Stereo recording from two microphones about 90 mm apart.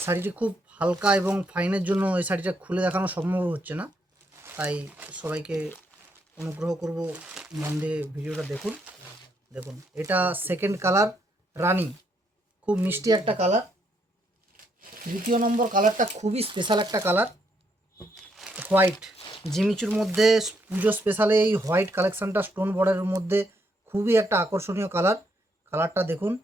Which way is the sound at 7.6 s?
25° right (ahead or behind).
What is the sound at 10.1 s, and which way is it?
Speech, 20° right (ahead or behind).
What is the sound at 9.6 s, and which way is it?
Speech, 35° right (ahead or behind).